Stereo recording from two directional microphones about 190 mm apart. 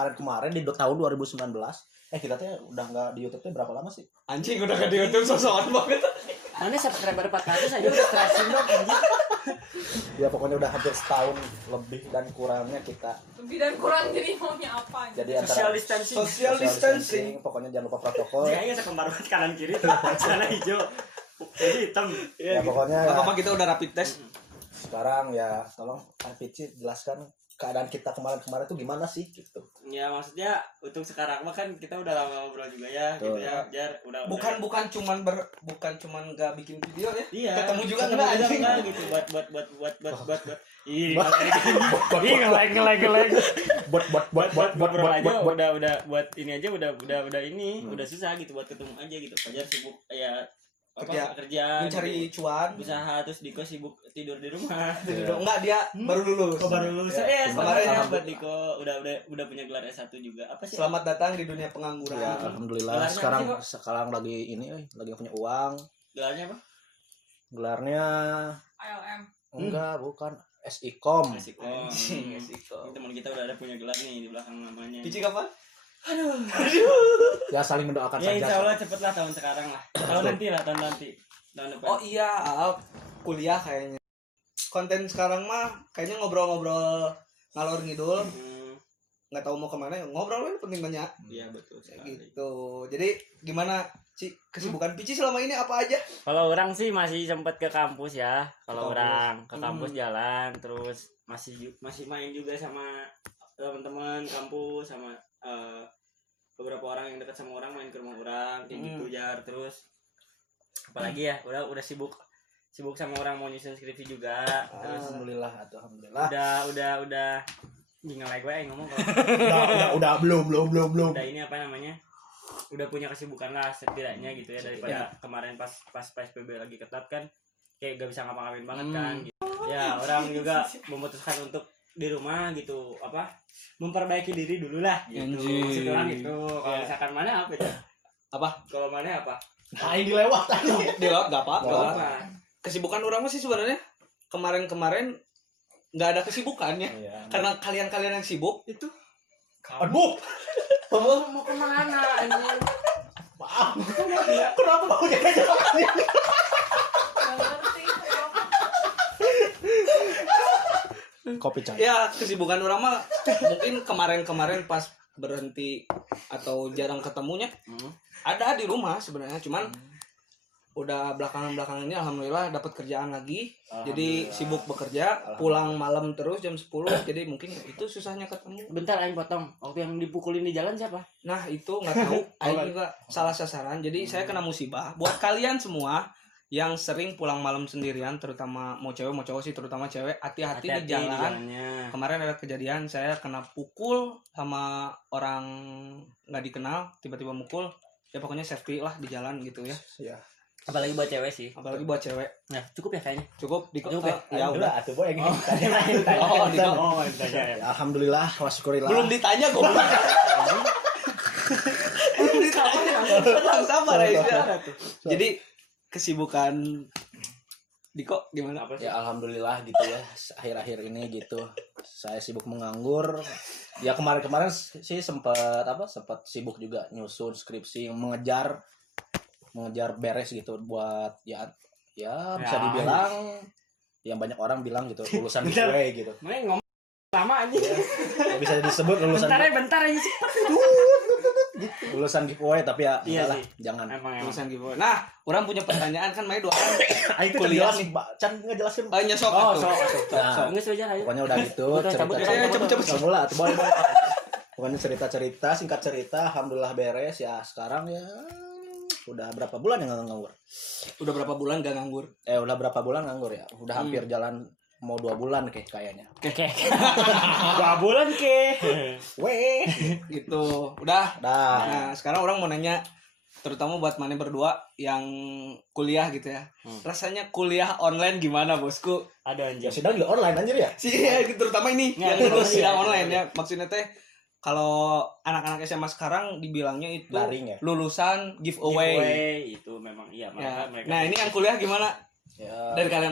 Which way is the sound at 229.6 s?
25° right (ahead or behind).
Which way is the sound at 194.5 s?
Centre (ahead or behind).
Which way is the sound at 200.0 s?
20° right (ahead or behind).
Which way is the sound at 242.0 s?
25° right (ahead or behind).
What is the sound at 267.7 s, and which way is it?
Speech, 35° right (ahead or behind).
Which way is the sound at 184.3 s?
Centre (ahead or behind).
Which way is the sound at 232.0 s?
30° right (ahead or behind).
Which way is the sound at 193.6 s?
35° left (ahead or behind).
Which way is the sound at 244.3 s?
Centre (ahead or behind).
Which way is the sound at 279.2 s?
35° right (ahead or behind).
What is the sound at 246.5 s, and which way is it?
Speech, 35° right (ahead or behind).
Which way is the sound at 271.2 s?
30° right (ahead or behind).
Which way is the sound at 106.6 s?
50° right (ahead or behind).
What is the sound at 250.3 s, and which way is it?
Speech, 40° right (ahead or behind).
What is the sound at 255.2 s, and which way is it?
Speech, 35° right (ahead or behind).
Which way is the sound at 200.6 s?
40° right (ahead or behind).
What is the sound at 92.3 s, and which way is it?
Speech, 5° left (ahead or behind).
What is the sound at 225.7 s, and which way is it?
Speech, 35° right (ahead or behind).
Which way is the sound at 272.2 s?
Centre (ahead or behind).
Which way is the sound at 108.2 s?
55° right (ahead or behind).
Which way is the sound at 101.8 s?
55° right (ahead or behind).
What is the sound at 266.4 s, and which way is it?
Speech, 25° right (ahead or behind).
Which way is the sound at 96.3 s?
40° right (ahead or behind).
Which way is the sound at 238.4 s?
40° right (ahead or behind).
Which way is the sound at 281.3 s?
5° right (ahead or behind).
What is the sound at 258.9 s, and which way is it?
Speech, 35° right (ahead or behind).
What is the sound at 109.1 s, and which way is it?
Speech, 50° right (ahead or behind).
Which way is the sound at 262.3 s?
25° right (ahead or behind).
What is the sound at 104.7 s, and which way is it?
Speech, 45° right (ahead or behind).